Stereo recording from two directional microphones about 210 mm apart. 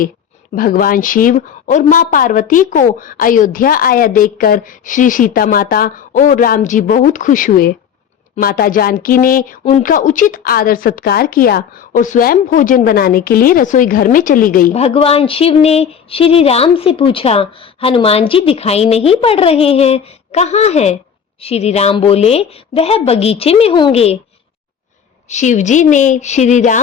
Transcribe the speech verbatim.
भगवान शिव और मां पार्वती को अयोध्या आया देखकर श्री सीता माता और राम जी बहुत खुश हुए। माता जानकी ने उनका उचित आदर सत्कार किया और स्वयं भोजन बनाने के लिए रसोई घर में चली गई। भगवान शिव ने श्री राम से पूछा, हनुमान जी दिखाई नहीं पड़ रहे हैं, कहाँ हैं? श्री राम बोले, वह बगीचे में होंगे। शिव जी ने श्री राम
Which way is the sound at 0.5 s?
40° left (ahead or behind).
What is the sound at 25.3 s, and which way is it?
A woman's voice, 35° left (ahead or behind).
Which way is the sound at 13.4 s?
40° left (ahead or behind).